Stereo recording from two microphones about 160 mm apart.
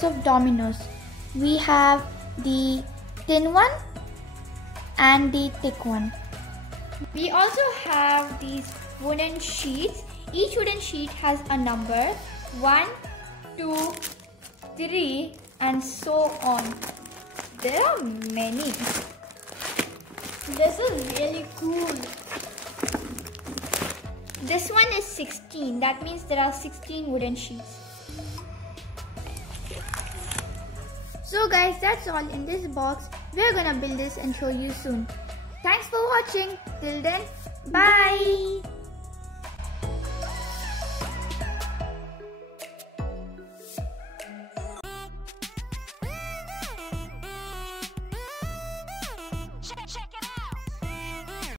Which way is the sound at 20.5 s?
35° left (ahead or behind).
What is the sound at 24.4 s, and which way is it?
A woman's voice, 40° left (ahead or behind).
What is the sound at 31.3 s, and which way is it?
A woman's voice, 20° left (ahead or behind).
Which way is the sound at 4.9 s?
25° left (ahead or behind).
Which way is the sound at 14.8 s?
40° left (ahead or behind).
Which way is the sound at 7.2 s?
40° left (ahead or behind).